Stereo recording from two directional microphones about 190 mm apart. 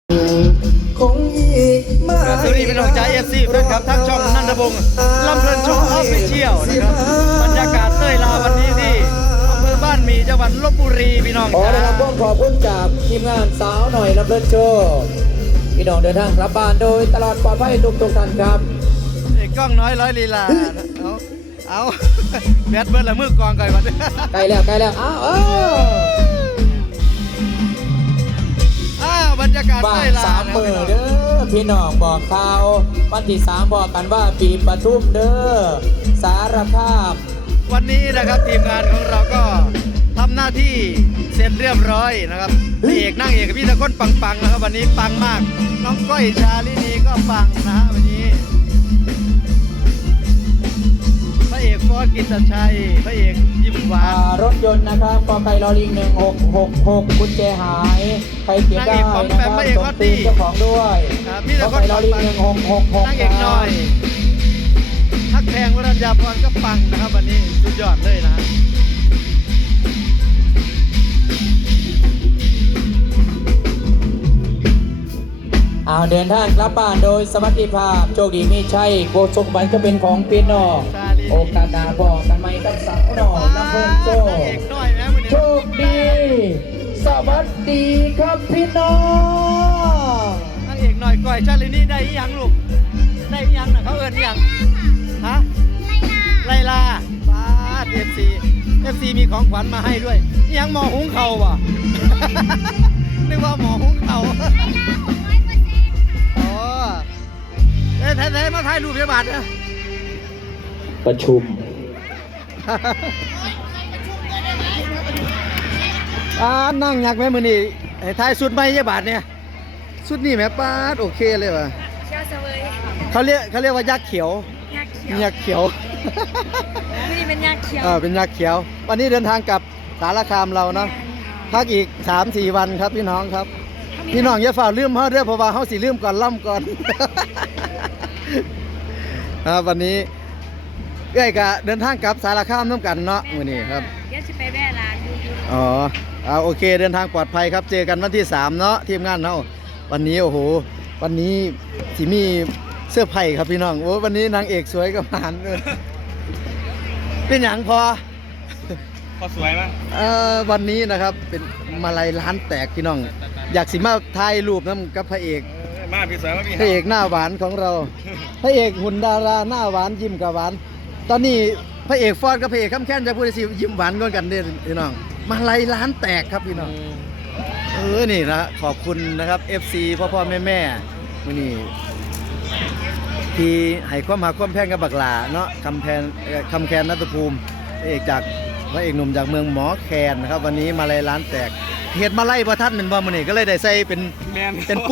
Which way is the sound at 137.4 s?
5° left (ahead or behind).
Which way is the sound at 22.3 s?
20° left (ahead or behind).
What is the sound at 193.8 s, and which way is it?
Speech, 15° right (ahead or behind).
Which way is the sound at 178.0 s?
5° right (ahead or behind).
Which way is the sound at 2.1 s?
Centre (ahead or behind).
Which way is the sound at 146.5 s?
5° right (ahead or behind).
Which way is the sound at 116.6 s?
35° right (ahead or behind).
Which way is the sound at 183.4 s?
5° left (ahead or behind).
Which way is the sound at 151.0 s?
30° right (ahead or behind).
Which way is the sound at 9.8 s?
5° right (ahead or behind).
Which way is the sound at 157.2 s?
Centre (ahead or behind).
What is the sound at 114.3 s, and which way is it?
Hubbub, 30° left (ahead or behind).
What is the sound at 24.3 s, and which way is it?
Speech, centre (ahead or behind).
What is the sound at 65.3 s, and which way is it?
Music, 5° left (ahead or behind).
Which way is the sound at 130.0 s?
15° right (ahead or behind).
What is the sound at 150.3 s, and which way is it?
Speech, 10° left (ahead or behind).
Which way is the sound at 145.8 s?
20° right (ahead or behind).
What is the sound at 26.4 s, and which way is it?
Music, 15° right (ahead or behind).